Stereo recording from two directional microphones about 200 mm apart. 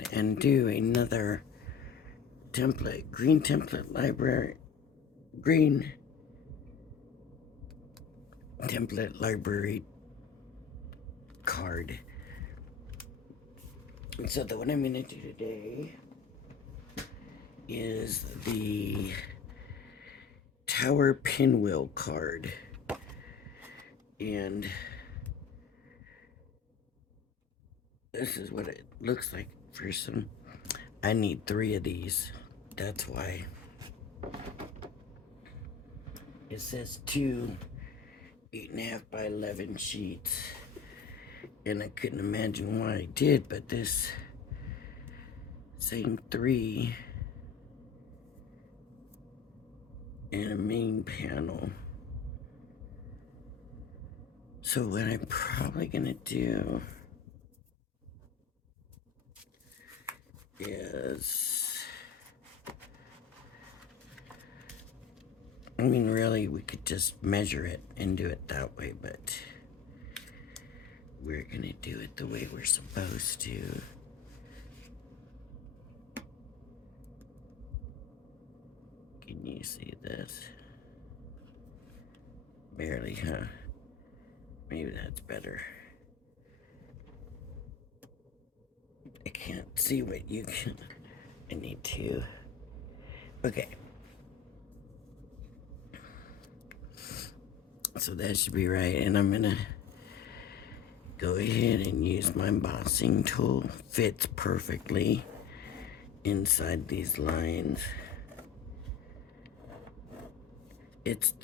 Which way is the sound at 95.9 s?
45° left (ahead or behind).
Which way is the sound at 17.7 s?
50° left (ahead or behind).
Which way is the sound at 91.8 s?
20° left (ahead or behind).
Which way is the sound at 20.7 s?
50° left (ahead or behind).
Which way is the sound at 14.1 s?
50° left (ahead or behind).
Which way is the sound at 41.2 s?
50° left (ahead or behind).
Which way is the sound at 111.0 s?
55° left (ahead or behind).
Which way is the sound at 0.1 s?
50° left (ahead or behind).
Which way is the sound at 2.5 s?
50° left (ahead or behind).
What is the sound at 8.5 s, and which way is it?
Speech, 50° left (ahead or behind).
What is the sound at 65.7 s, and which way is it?
Speech, 50° left (ahead or behind).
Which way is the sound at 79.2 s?
45° left (ahead or behind).